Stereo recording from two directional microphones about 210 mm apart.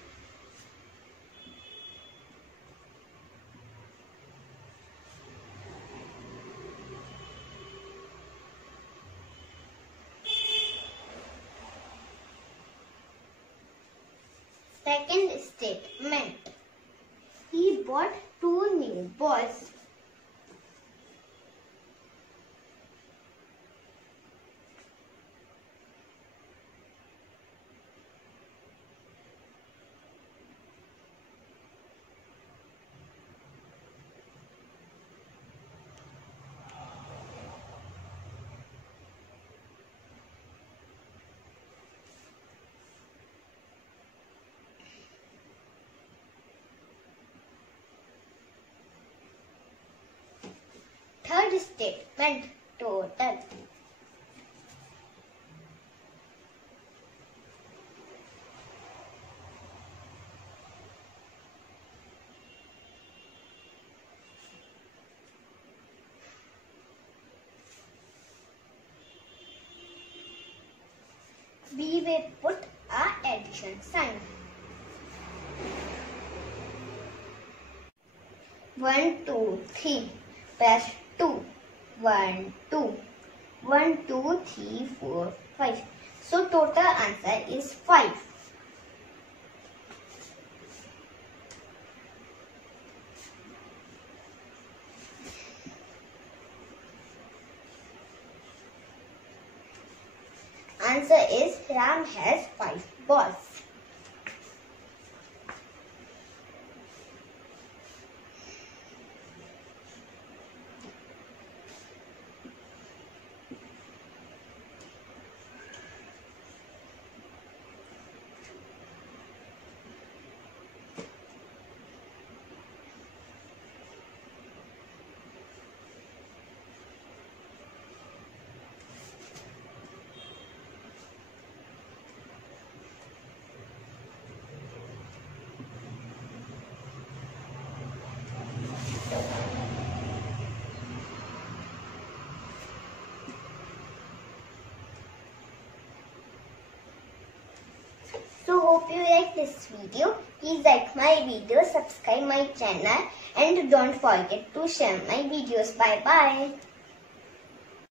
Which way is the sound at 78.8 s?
20° right (ahead or behind).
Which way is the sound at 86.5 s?
15° right (ahead or behind).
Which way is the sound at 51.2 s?
15° right (ahead or behind).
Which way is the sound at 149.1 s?
15° right (ahead or behind).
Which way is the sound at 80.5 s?
20° right (ahead or behind).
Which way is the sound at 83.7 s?
20° right (ahead or behind).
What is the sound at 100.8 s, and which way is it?
A child's voice, 15° right (ahead or behind).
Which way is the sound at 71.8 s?
15° right (ahead or behind).